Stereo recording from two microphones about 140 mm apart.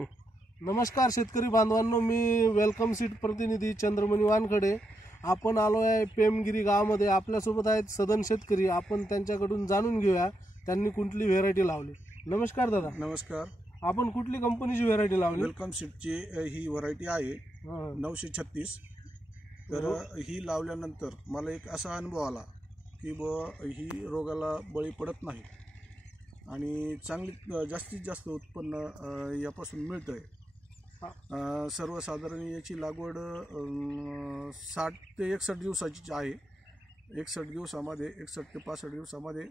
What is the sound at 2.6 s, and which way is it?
Speech, 20° left (ahead or behind).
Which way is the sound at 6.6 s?
20° left (ahead or behind).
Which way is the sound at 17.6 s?
15° left (ahead or behind).